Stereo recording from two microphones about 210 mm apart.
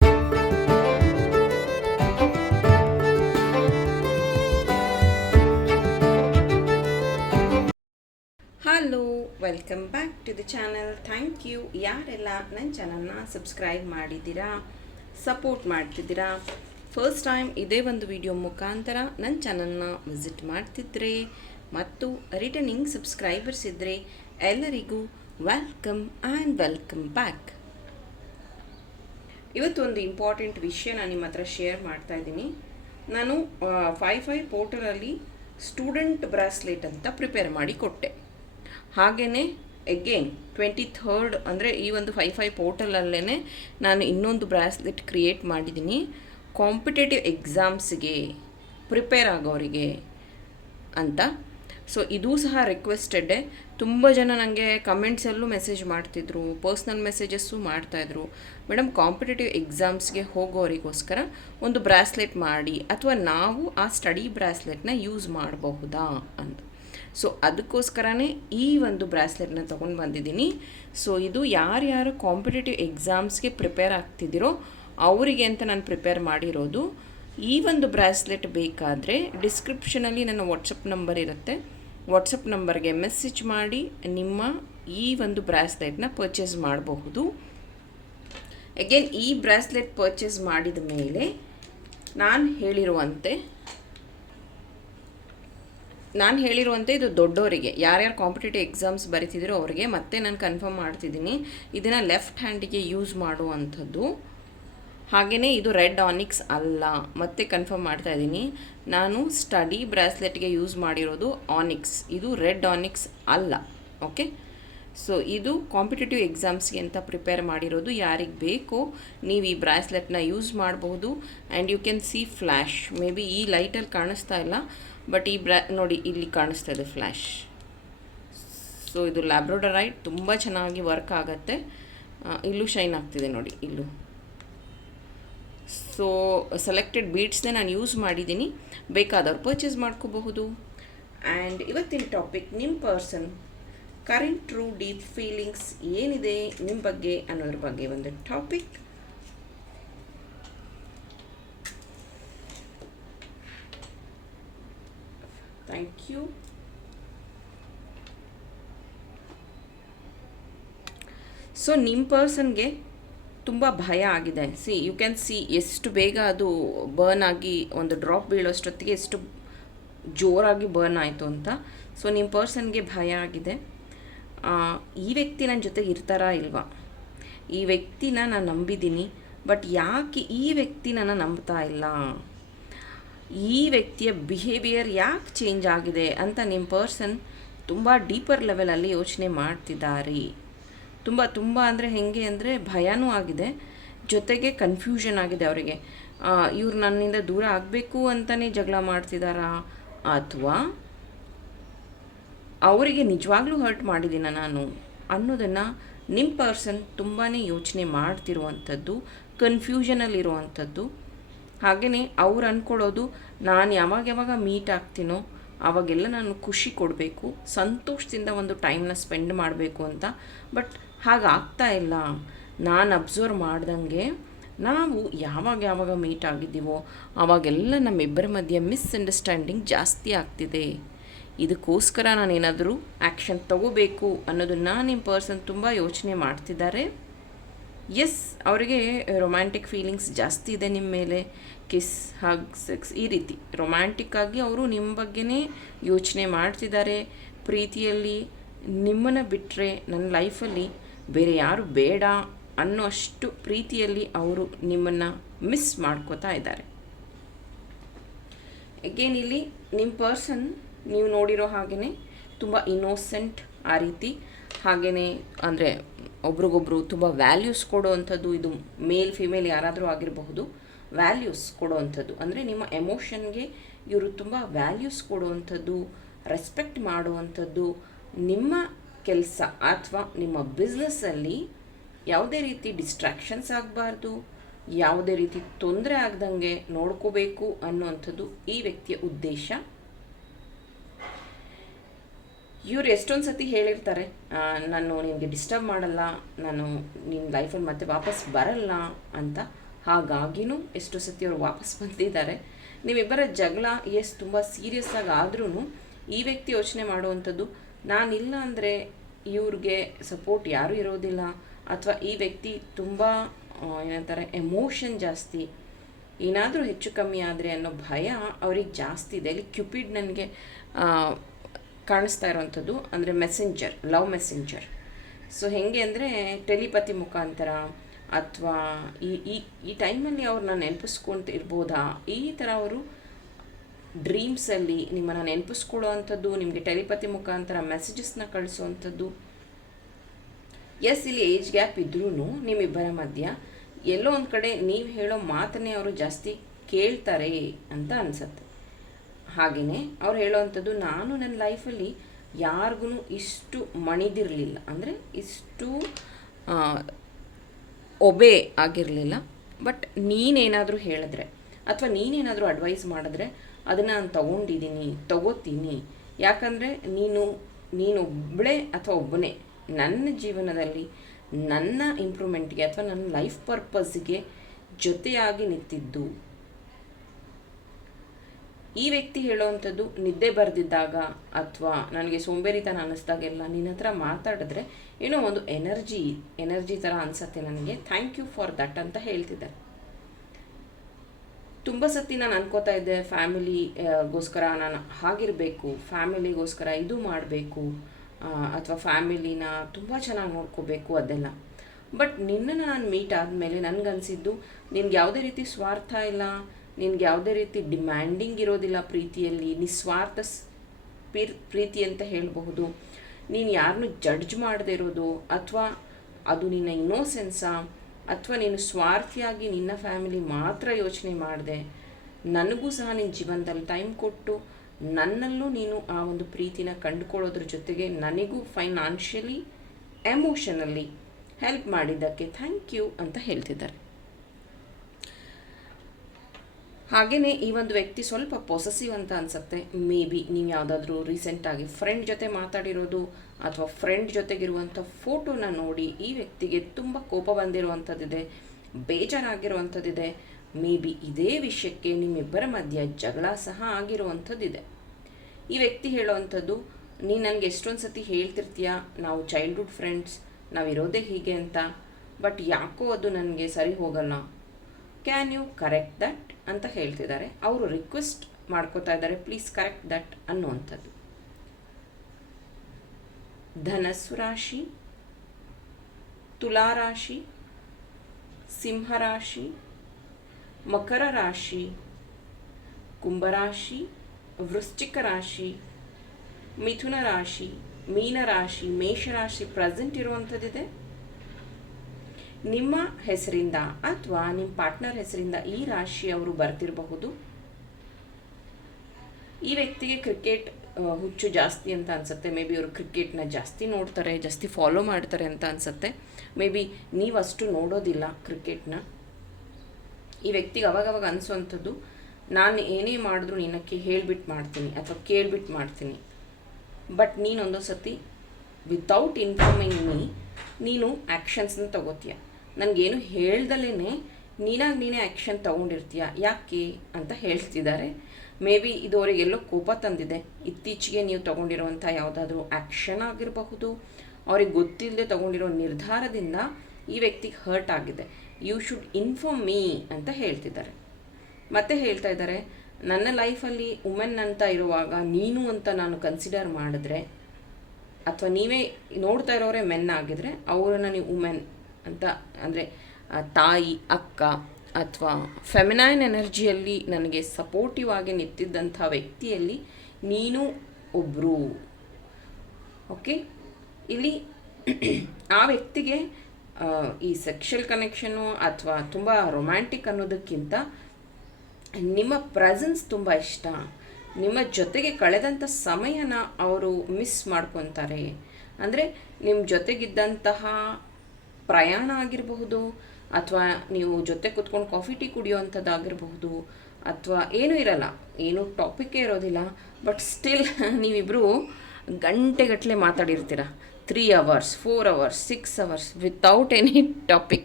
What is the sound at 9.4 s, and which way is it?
A woman's voice, 50° left (ahead or behind).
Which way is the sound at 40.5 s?
50° left (ahead or behind).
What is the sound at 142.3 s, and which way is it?
Speech, 50° left (ahead or behind).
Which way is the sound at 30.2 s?
50° left (ahead or behind).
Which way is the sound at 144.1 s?
50° left (ahead or behind).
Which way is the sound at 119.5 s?
40° left (ahead or behind).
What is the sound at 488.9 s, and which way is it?
A woman's voice, 55° left (ahead or behind).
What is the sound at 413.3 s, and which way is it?
A woman's voice, 55° left (ahead or behind).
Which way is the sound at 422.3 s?
55° left (ahead or behind).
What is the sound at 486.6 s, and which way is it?
A woman's voice, 55° left (ahead or behind).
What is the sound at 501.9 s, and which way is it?
A woman's voice, 55° left (ahead or behind).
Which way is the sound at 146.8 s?
50° left (ahead or behind).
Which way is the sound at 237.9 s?
55° left (ahead or behind).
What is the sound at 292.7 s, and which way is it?
A woman's voice, 55° left (ahead or behind).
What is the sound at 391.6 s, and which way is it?
A woman's voice, 55° left (ahead or behind).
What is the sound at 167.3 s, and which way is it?
A woman's voice, 50° left (ahead or behind).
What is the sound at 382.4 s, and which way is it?
A woman's voice, 55° left (ahead or behind).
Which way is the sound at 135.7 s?
35° left (ahead or behind).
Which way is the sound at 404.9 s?
55° left (ahead or behind).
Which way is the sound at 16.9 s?
50° left (ahead or behind).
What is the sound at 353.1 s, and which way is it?
Speech, 55° left (ahead or behind).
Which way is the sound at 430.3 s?
55° left (ahead or behind).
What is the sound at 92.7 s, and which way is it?
A woman's voice, 45° left (ahead or behind).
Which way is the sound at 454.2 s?
60° left (ahead or behind).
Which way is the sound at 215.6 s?
55° left (ahead or behind).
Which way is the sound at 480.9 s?
55° left (ahead or behind).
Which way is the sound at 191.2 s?
55° left (ahead or behind).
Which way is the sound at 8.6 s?
40° left (ahead or behind).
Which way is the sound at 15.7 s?
60° left (ahead or behind).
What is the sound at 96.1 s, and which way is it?
A woman's voice, 40° left (ahead or behind).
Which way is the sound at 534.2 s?
60° left (ahead or behind).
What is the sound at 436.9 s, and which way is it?
Speech, 60° left (ahead or behind).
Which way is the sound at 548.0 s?
55° left (ahead or behind).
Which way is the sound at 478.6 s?
55° left (ahead or behind).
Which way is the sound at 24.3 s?
45° left (ahead or behind).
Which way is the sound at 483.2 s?
55° left (ahead or behind).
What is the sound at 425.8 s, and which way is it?
A woman's voice, 60° left (ahead or behind).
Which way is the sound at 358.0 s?
50° left (ahead or behind).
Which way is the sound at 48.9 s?
50° left (ahead or behind).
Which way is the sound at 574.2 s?
55° left (ahead or behind).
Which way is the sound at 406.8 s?
55° left (ahead or behind).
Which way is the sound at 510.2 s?
60° left (ahead or behind).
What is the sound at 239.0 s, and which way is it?
A woman's voice, 55° left (ahead or behind).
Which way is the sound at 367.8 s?
55° left (ahead or behind).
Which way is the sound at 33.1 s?
50° left (ahead or behind).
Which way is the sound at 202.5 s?
55° left (ahead or behind).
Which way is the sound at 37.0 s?
45° left (ahead or behind).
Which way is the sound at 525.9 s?
60° left (ahead or behind).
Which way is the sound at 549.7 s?
55° left (ahead or behind).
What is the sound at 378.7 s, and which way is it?
Speech, 55° left (ahead or behind).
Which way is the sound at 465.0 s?
60° left (ahead or behind).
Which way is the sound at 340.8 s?
55° left (ahead or behind).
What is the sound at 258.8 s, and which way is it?
A woman's voice, 60° left (ahead or behind).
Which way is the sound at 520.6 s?
55° left (ahead or behind).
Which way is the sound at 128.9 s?
35° left (ahead or behind).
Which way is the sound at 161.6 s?
55° left (ahead or behind).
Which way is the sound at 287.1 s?
55° left (ahead or behind).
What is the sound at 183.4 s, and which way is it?
A woman's voice, 60° left (ahead or behind).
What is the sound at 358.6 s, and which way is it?
Speech, 50° left (ahead or behind).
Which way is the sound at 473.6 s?
60° left (ahead or behind).